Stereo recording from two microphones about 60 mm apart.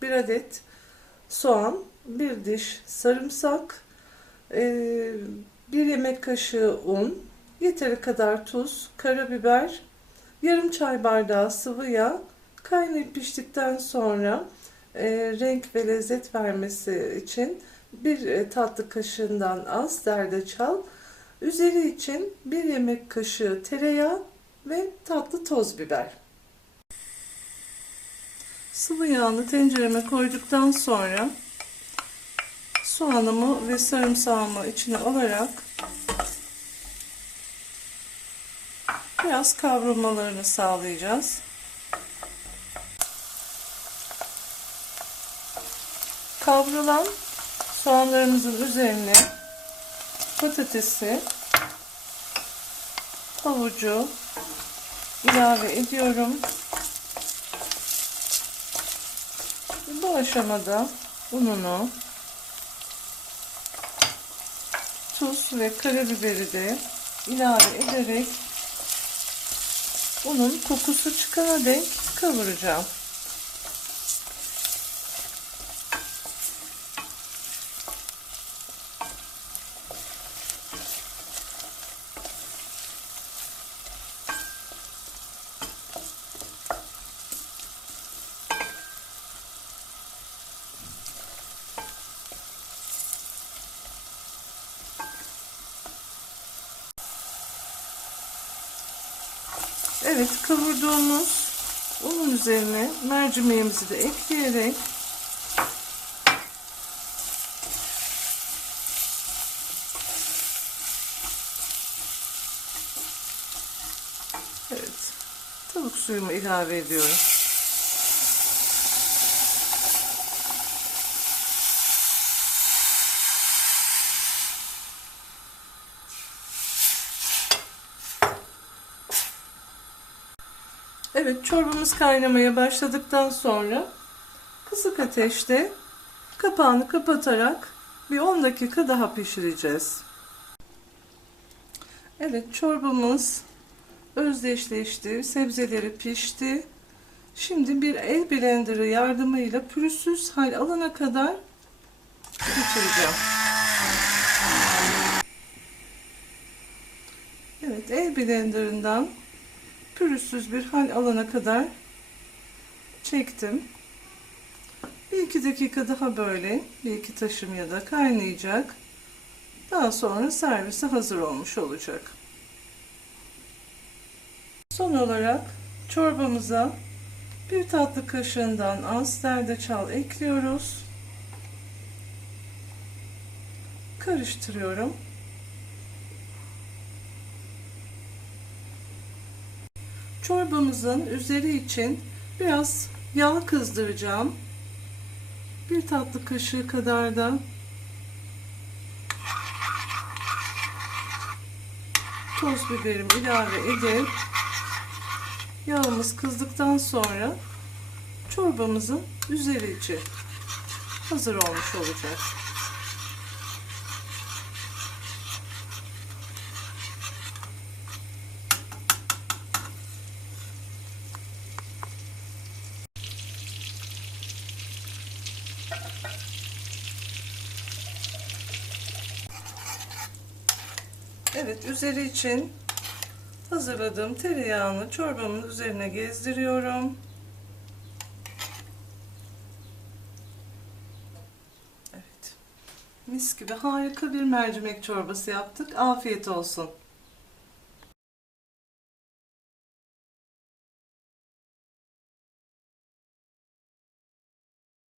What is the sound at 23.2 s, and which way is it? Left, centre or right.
Speech, left.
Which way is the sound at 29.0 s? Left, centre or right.
Left.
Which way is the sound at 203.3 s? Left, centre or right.
Centre.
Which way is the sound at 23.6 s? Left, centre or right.
Left.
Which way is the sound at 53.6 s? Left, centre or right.
Left.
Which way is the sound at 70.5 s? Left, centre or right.
Centre.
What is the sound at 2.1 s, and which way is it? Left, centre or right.
Speech, left.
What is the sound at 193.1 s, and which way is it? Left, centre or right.
Speech, right.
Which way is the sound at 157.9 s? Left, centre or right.
Right.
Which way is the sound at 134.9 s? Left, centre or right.
Left.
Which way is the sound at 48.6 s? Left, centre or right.
Left.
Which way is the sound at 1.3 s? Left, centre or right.
Left.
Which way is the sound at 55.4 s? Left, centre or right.
Left.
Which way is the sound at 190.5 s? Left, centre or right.
Right.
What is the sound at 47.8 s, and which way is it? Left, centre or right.
Stir, left.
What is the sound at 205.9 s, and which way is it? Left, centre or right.
Speech, centre.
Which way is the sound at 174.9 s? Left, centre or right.
Right.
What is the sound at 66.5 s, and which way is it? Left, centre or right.
Frying, left.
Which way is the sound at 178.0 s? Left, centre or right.
Right.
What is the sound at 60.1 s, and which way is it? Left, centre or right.
Stir, left.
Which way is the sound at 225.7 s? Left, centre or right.
Centre.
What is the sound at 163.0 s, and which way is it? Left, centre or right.
Speech, right.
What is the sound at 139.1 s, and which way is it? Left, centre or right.
Speech, left.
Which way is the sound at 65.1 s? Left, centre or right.
Left.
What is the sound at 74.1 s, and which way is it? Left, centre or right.
Stir, centre.